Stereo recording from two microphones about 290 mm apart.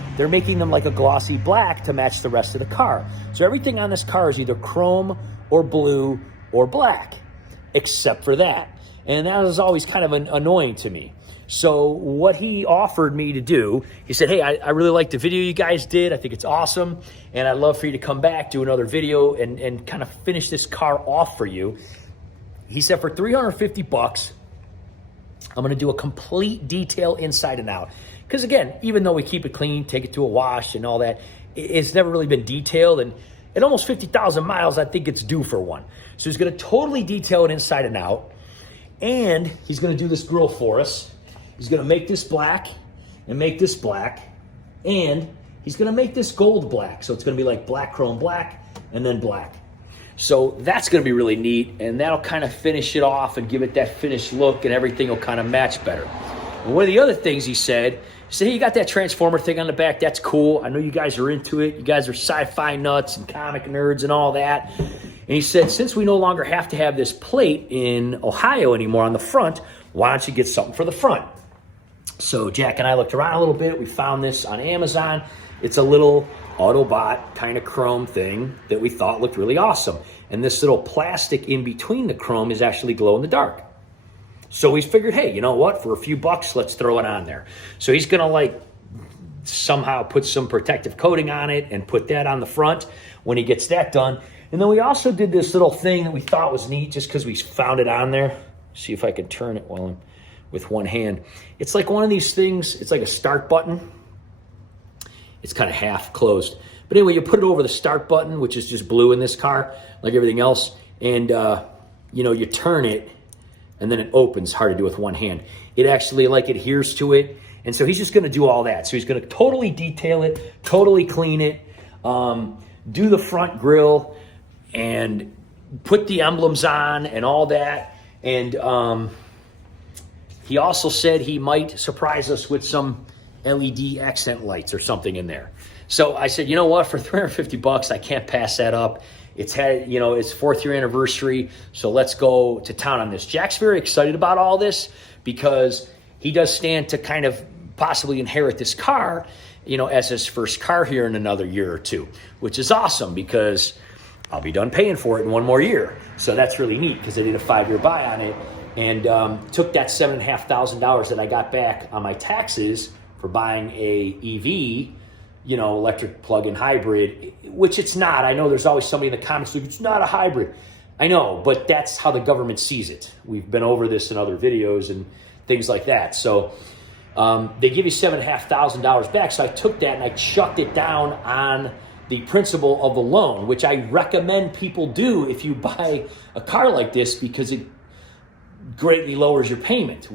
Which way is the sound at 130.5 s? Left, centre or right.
Centre.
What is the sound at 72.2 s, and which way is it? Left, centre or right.
Speech, centre.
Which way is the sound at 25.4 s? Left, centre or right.
Centre.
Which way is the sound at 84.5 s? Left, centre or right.
Centre.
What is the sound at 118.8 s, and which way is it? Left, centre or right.
Speech, centre.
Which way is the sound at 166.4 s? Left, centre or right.
Centre.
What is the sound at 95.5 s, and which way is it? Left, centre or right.
Speech, centre.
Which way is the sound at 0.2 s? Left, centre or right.
Centre.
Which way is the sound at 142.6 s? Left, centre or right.
Centre.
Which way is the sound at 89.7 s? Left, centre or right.
Centre.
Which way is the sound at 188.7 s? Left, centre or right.
Centre.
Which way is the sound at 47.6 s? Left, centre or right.
Centre.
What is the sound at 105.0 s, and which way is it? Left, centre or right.
Speech, centre.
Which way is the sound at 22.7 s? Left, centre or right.
Centre.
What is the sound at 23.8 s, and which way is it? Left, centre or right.
Speech, centre.